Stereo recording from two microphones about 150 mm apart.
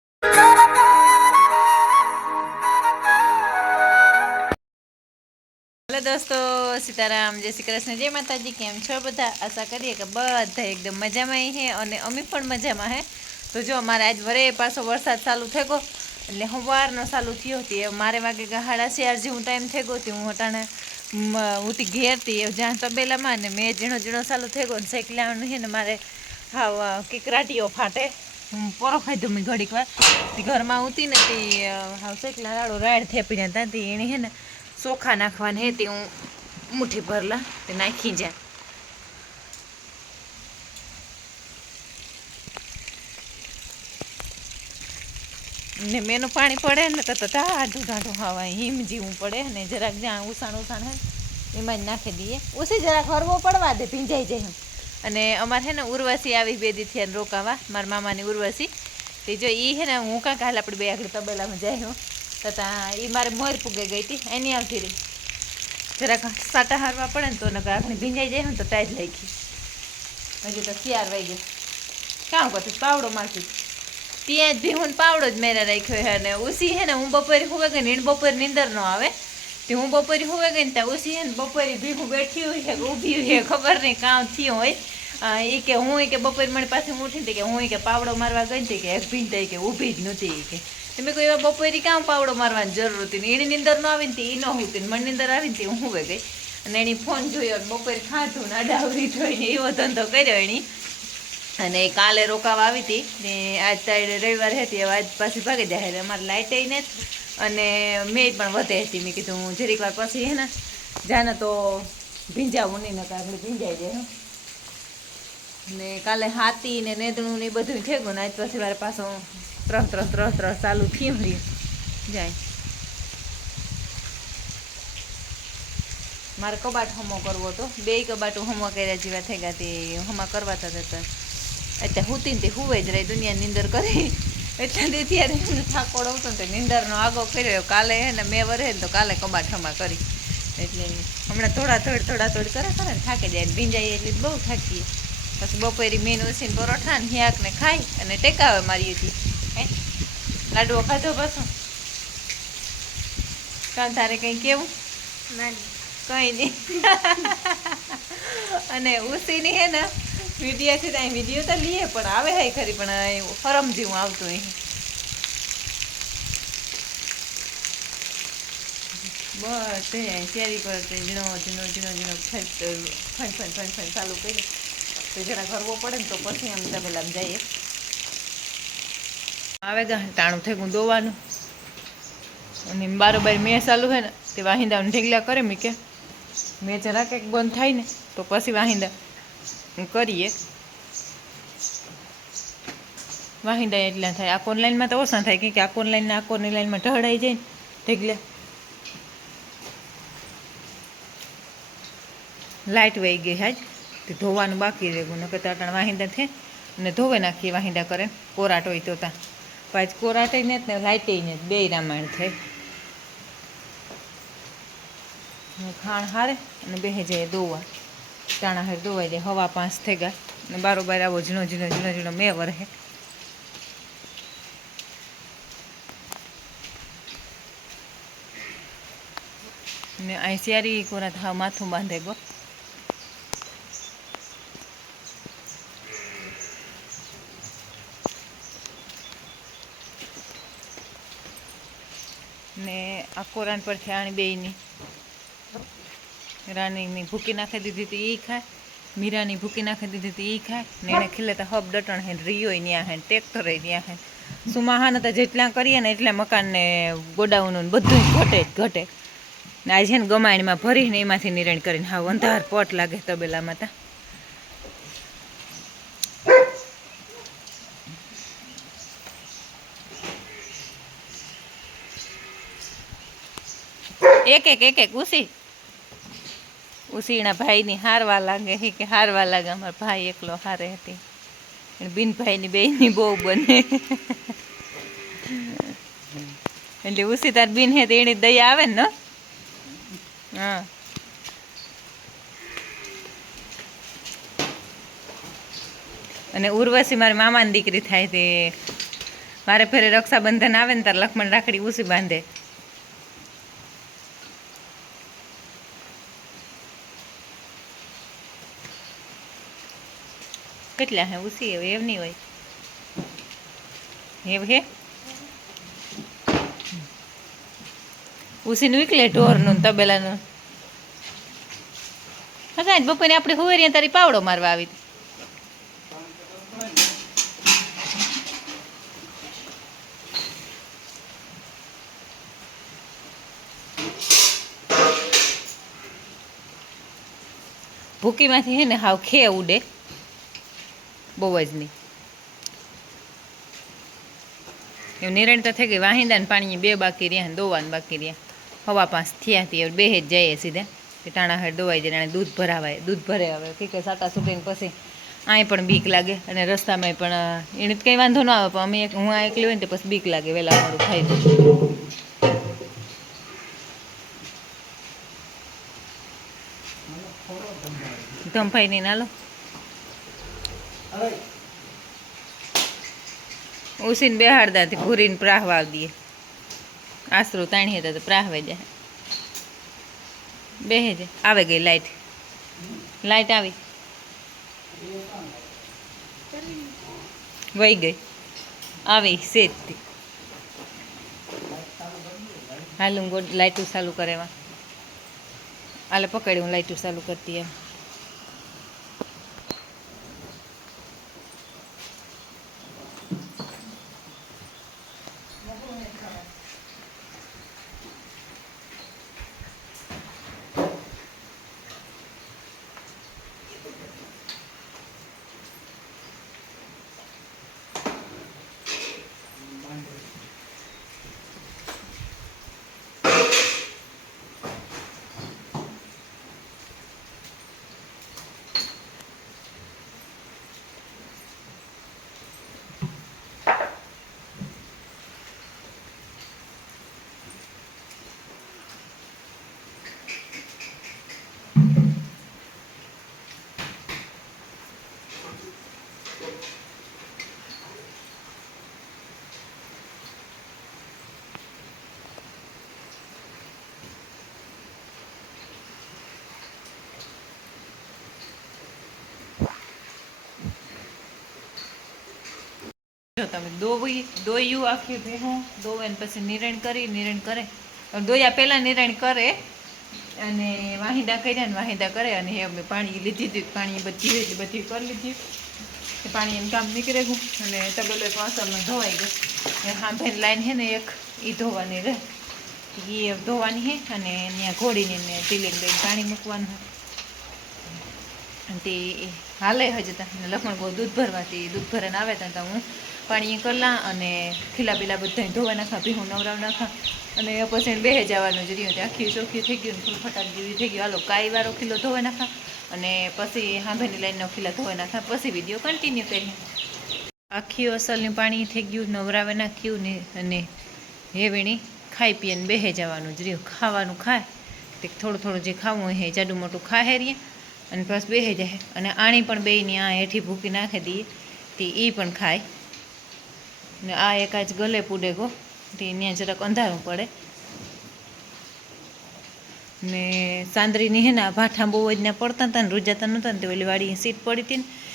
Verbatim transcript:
Hello दोस्तों, सीताराम, जय श्री कृष्ण, जय माताजी। केम छो बधा? आशा करिए कि बधा एकदम मजा में है और अमी पण मजा में है। तो जो अमारे आज वरे पासो वरसाद चालू थई गयो એટલે સવારનો ચાલુ થયો હતી। મારે વાગે સાડા ચાર જેવું ટાઈમ થઈ ગયો હતી। હું હટાણે હું તી ઘેરતી જ્યાં તબેલામાં ને મેં ઝીણો ઝીણો ચાલુ થઈ ગયો સાયકલાનું છે ને મારે હા કિકરાટીઓ ફાટે પોરો ખાધો મેં ઘડીક વાર ઘરમાં ઉતી ને તી હા સાયકલા રાડો રાડ થેપીને ત્યાંથી એણે છે ને ચોખા નાખવાને હતી। હું મુઠ્ઠી ભરલા તે નાખી જાય ने मेनू पानी पड़े ने तो ढाढू ढाढू हवा हिम जीवू पड़े ने जराक ज्यां उसाण उसाण है एमां ज नाखी दीए। उसी जराक हरवो पड़वा दे भींजाई जाए हम। अने अमारे है ने उर्वशी आवी बे दी थी रोकावा मार मामानी उर्वशी ते जो ई है ने हूँ क्या काल अपने बे आगे तबेला में जाए हूँ तथा ई मारे मोर पुगे गई थी एनी आवती रही जराक साटा हारवा पड़े ने तो नकर आखने भींजाई जाए हूँ तो टाइट लागी हजू तो चार वागे क्या करती पावड़ो मारती ત્યાં જ હું પાવડો જ મેરા રાખ્યો છે અને ઉસી છે ને હું બપોરે હુવે ગઈ ને બપોર નીંદર ન આવે તે હું બપોરે હુવે ગઈ ને ત્યાં ઉસી છે ને બપોરે ભીખું બેઠી હોય છે ઊભી હોય ખબર નહીં કામ થયું હોય એ કે હું કે બપોરે મારી પાસે ઉઠી કે હું કે પાવડો મારવા ગઈ હતી કે એક ભીંતાઈ કે ઊભી જ નહોતી કે તમે કોઈ એવા બપોરે કામ પાવડો મારવાની જરૂર હતી ને એની નીંદર ન આવી ને એ ન હોતી મને નીંદર આવી ને હું હુવે ગઈ અને એની ફોન જોયો બપોરે ખાધું ને અડાવરી જોઈને એવો ધંધો કર્યો એની। અને કાલે રોકાવા આવી હતી ને આજ તારે રવિવાર હતી આજ પાછી ભાગી જાય એટલે અમારે લાઇટ ને અને મેં પણ વધે હતી। મેં કીધું હું જરીક વાર પછી હે ને જાને તો ભીંજાવું નહીં નકર આપણે ભીંજાઈ જાય ને કાલે હાથી ને નેદણું ને બધું થઈ ગયું ને આજ પછી મારે પાછો ત્રસ ત્રસ ત્રસ ત્રસ ચાલુ થયું રહ્યું જાય। મારે કબાટ હમો કરવો હતો બે કબાટું હમો કર્યા જેવા થઈ ગયા તે હમા કરવાતા હતા એટલે હુતી ને તે હુવે જ રહી દુનિયા નીંદર કરી એટલે ત્યારે થાકોડ આવતો ને નીંદરનો આગો કર્યો કાલે હે ને મેં વરે ને તો કાલે કબાટ હમા કરી એટલે હમણાં થોડા થોડ થોડા થોડ કરે કરે ને થાકી જાય ભીંજાઈ એટલે બહુ થાકીએ પછી બપોરે મીન ઉસીને પરોઠા ને હિયાક ને ખાઈ અને ટેકાવે મારી હતી હે લાડવો ખાધો પાછો કાં તારે કંઈ કેવું કંઈ નહીં અને ઉસીની હે ને વીડિયાથી તો અહીં વિડીયો તો લઈએ પણ આવે હે ખરી પણ ફરમ જેવું આવતું અહીં બસ તૈયારી પર ઝીણો ઝીણો ઝીણો ઝીણો fun fun fun fun fun ચાલુ કરી તો જરા કરવો પડે ને તો પછી આમ તબેલામાં જઈએ આવે ગા ટાણું થઈ ગયું દોવાનું અને બારોબાર મેં ચાલુ હે ને તે વાહિંદાને ઢીંગલા કરે મેં કે મેં જરા કંઈક બંધ થાય ને તો પછી વાહિંદા કરીએ વાહિંદા એટલા થાય આકોન લાઈનમાં તો ઓછા થાય કે આકોન લાઈન આકોની લાઈનમાં ઢળાઈ જાય ને ઢીગલે લાઇટ વહી ગઈ હાજ તે ધોવાનું બાકી રહેવું નકર તાટણ વાહિંદા છે અને ધોવે નાખીએ વાહિંદા કરે કોરાટ હોય તો ત્યાં પાછ કોરાટે ને જ ને લાઇટે ને જ બે રામાયણ થાય ખાણ હારે અને બેહી જાય દોવા ચાણા હારે દોવાઈ જાય હવા પાંચ થઈ ગયા અને બારોબાર આવો ઝીણો ઝીણો ઝીણો ઝીણો મેં વરહે ને અહીં શિયારી કોરાત હા માથું બાંધે ગો ને આ કોરાન પરથી આણી બેયની રાણીની ભૂકી નાખી દીધી હતી એ ખાય મીરાની ભૂકી નાખી દીધી હતી એ ખાય ને એને ખીલે તો હબ ડટણ હે રીયો ત્યાં હે ટ્રેક્ટર ત્યાં હે સુમાહાને તો જેટલા કરીએ ને એટલા મકાનને ગોડાઉનનું બધું ઘટે જ ઘટે ને આજે ને ગમાણીમાં ભરીને એમાંથી નિરણ કરીને હા અંધાર પટ લાગે તબેલામાં તા એક એક એક એક ઉસી उसीना भाई नी हारवा लागे ही के हारवा लागे अमर भाई एकलो हारे हती बीन भाई नी बेनी बहू बने એટલે ઉસી તાર બીન હે તો એની દયા આવે ને હા અને ઉર્વશી મારી મામાની દીકરી થાય તે મારે ફેરે રક્ષાબંધન આવે ને તાર લક્ષ્મણ રાખડી ઉસી બાંધે કેટલા હે ઉસી એવ નહીં હોય એવ હે ઉસીનું વિકલે ઢોરનું તબેલાનું હા બપોરે આપણે હુવેરીએ તારી પાવડો મારવા આવી ભૂકીમાંથી હે ને હાવ ખે ઉડે બહુ જ નહીં એવું નિરણ તો થઈ ગઈ વાહિંદાને પાણી બે બાકી રહ્યા ને દોવાને બાકી રહ્યા હવા પાંચ થયા હતી બે જ જઈએ સીધે કે ટાણા હેડ દોવાઈ જાય અને દૂધ ભરાવાય દૂધ ભરે આવે કે સાટા છૂટીને પછી અહીં પણ બીક લાગે અને રસ્તામાં પણ એને કંઈ વાંધો ન આવે પણ અમે હું આ એકલી હોય ને તો પછી બીક લાગે વહેલા મોડું થાય તો ધમભાઈ નહીં નાલો ઉસીને બેહાડદાથી ભૂરીને પ્રાહવા દઈએ આશરો તાણી હતા તો પ્રાહવે જાય બેહે જાય આવે ગઈ લાઈટ લાઈટ આવી વહી ગઈ આવી સેજથી હાલું ગોડ લાઈટું ચાલુ કરેવા આલે પકડી હું લાઈટું ચાલુ કરતી એમ તમે દોવી દોયું આખી ભેહું દોવે ને પછી નિરણ કરી નિરણ કરે દોયા પહેલાં નિરણ કરે અને વાહિંદા કર્યા ને વાહિંદા કરે અને અમે પાણી લીધી હતી પાણી બધી એટલે બધી કરી લીધી પાણી એમ કામ નીકળે ગયું અને તબેલો વાસણમાં ધોવાઈ ગયું એ સાંભળીને લાઈન છે ને એક એ ધોવાની રહે એ ધોવાની છે અને ત્યાં ઘોડીને ને ટીલીને દઈને પાણી મૂકવાનું હોય તે હાલે હજતા લખમણ બહુ દૂધ ભરવાથી દૂધ ભરાને આવે ત્યાં હું પાણી કરલા અને ખીલા બીલા બધા ધોવા નાખા ભીહું નવરાવ નાખા અને પછી બે જવાનું જ રહ્યું ત્યાં આખી ચોખ્ખી થઈ ગયું ફૂલ ફટાક જેવી થઈ ગયું હાલો કાંઈવાળો ખીલો ધોવા નાખા અને પછી હાંભેની લાઈનનો ખીલા ધોવા નાખા પછી વિડીયો કન્ટિન્યુ કરીએ આખી અસલની પાણી થઈ ગયું નવરાવે નાખ્યું ને અને હેવીણી ખાઈ પીએ ને બેહે જવાનું જ રહ્યું ખાવાનું ખાય તે થોડું થોડું જે ખાવું હોય એ જાડું મોટું ખાય રહીએ અને બસ બેહે જાય અને આણી પણ બેયની આ હેઠી ભૂકી નાખી દઈએ તે એ પણ ખાય ને આ એક આજ ગલે પૂડે ગો તે ત્યાં જરાક અંધારું પડે ને સાંદરીની હે ને આ ભાઠા બહુ જ ના પડતા હતા ને રૂજાતા નહોતા ને તે ઓલી વાડી સીટ પડી હતી ને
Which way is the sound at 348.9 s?
10° left (ahead or behind).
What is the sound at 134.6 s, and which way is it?
Sizzle, 5° right (ahead or behind).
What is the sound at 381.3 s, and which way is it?
Speech, 15° left (ahead or behind).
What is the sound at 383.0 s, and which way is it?
A woman's voice, centre (ahead or behind).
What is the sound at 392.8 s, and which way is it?
Speech, 25° left (ahead or behind).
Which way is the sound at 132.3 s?
5° right (ahead or behind).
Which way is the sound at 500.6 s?
Centre (ahead or behind).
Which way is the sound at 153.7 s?
10° right (ahead or behind).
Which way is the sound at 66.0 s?
Centre (ahead or behind).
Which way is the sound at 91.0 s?
5° right (ahead or behind).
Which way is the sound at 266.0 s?
10° left (ahead or behind).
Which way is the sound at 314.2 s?
10° left (ahead or behind).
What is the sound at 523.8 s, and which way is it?
Speech, 5° left (ahead or behind).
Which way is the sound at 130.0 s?
15° right (ahead or behind).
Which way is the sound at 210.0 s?
25° left (ahead or behind).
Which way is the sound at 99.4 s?
Centre (ahead or behind).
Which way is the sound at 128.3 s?
20° right (ahead or behind).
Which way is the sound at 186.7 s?
30° left (ahead or behind).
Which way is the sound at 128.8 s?
Centre (ahead or behind).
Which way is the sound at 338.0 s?
25° left (ahead or behind).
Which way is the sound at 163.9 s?
10° right (ahead or behind).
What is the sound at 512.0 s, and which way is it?
Speech, 5° left (ahead or behind).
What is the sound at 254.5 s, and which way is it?
Speech, 20° left (ahead or behind).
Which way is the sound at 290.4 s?
10° left (ahead or behind).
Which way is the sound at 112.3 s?
Centre (ahead or behind).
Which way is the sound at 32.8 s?
35° left (ahead or behind).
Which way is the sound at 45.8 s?
5° left (ahead or behind).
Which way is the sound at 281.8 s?
15° left (ahead or behind).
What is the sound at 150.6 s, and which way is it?
Speech, 5° left (ahead or behind).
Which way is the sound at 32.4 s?
20° left (ahead or behind).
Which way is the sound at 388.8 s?
Centre (ahead or behind).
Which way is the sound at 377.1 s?
5° left (ahead or behind).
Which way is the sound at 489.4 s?
5° left (ahead or behind).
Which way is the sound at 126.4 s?
15° right (ahead or behind).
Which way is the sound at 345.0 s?
10° left (ahead or behind).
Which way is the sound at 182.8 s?
5° left (ahead or behind).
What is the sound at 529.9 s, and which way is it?
Speech, 15° left (ahead or behind).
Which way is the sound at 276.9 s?
15° left (ahead or behind).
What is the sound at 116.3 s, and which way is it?
Sizzle, 5° left (ahead or behind).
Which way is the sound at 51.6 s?
15° left (ahead or behind).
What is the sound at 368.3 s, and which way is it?
A woman's voice, 15° left (ahead or behind).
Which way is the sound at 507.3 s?
10° left (ahead or behind).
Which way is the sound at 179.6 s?
5° left (ahead or behind).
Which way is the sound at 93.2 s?
5° right (ahead or behind).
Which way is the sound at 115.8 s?
5° left (ahead or behind).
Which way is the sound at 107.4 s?
5° right (ahead or behind).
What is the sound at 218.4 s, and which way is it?
A woman's voice, 15° left (ahead or behind).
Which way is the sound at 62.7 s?
15° right (ahead or behind).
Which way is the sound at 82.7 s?
5° left (ahead or behind).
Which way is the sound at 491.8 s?
Centre (ahead or behind).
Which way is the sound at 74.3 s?
Centre (ahead or behind).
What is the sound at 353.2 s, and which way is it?
A woman's voice, 30° left (ahead or behind).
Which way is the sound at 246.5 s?
5° left (ahead or behind).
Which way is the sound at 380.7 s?
Centre (ahead or behind).